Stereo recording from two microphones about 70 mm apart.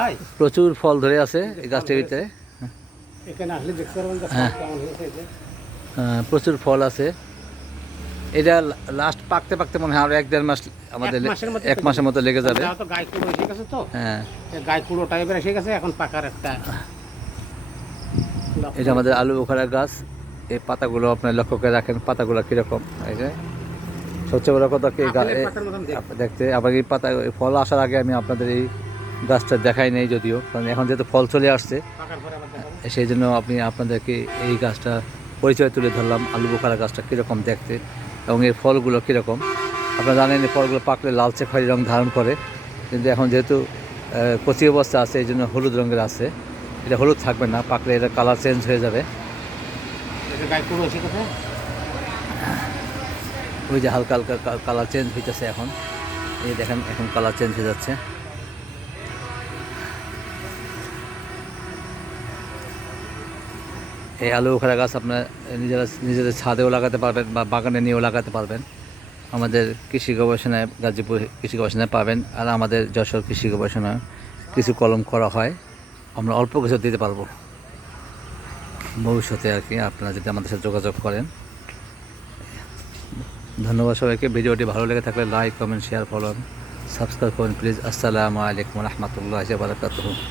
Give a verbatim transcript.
প্রচুর ফল ধরে আছে এই গাছটির ভিতরে। হ্যাঁ প্রচুর ফল আছে। এটা লাস্ট পাকতে পাকতে মনে হয় আরো এক দেড় মাস আমাদের এক মাসের মতো লেগে যাবে। গায়ে কুড়ো এসে গেছে তো, হ্যাঁ গায়ে কুড়ো টাইপের এসে গেছে, এখন পাকার একটা। এটা আমাদের আলু বোখারা গাছ। এই পাতাগুলো আপনার লক্ষ্য করে রাখেন, পাতাগুলো কীরকম। এই যে সবচেয়ে বড় কথা কি দেখতে, আবার এই পাতা ফল আসার আগে আমি আপনাদের এই গাছটা দেখাই নেই যদিও, কারণ এখন যেহেতু ফল চলে আসছে সেই জন্য আপনি আপনাদেরকে এই গাছটা পরিচয় তুলে ধরলাম। আলু বোখারা গাছটা কীরকম দেখতে এবং এর ফলগুলো কীরকম। আপনারা জানেন এই ফলগুলো পাকলে লালচে খয়েরি রং ধারণ করে, কিন্তু এখন যেহেতু কচি অবস্থা আছে এই জন্য হলুদ রঙের আছে। এটা হলুদ থাকবে না, পাকলে এটা কালার চেঞ্জ হয়ে যাবে। ওই যে হালকা হালকা কালার চেঞ্জ হইতেছে এখন, এই দেখেন এখন কালার চেঞ্জ হয়ে যাচ্ছে। এই আলু বোখারা গাছ আপনার নিজেরা নিজেদের ছাদেও লাগাতে পারবেন বা বাগানে নিয়েও লাগাতে পারবেন। আমাদের কৃষি গবেষণায় গাজীপুর কৃষি গবেষণায় পাবেন, আর আমাদের যশোর কৃষি গবেষণায় কিছু কলম করা হয়। আমরা অল্প কিছু দিতে পারবো ভবিষ্যতে আর কি, আপনারা যদি আমাদের সাথে যোগাযোগ করেন। ধন্যবাদ সবাইকে। ভিডিওটি ভালো লেগে থাকলে like comment share follow subscribe করুন প্লিজ। আসসালামু আলাইকুম রহমতুল্লাহি ওয়া বারাকাতুহু।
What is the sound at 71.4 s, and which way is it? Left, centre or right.
A man's voice, centre.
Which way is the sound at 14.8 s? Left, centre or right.
Left.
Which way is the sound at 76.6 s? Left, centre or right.
Right.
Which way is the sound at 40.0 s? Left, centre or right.
Left.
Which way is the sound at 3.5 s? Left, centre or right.
Centre.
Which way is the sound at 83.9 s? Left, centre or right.
Left.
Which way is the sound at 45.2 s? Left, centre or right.
Left.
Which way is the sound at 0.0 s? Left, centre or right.
Left.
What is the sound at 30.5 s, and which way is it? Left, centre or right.
Speech, left.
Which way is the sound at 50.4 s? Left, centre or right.
Left.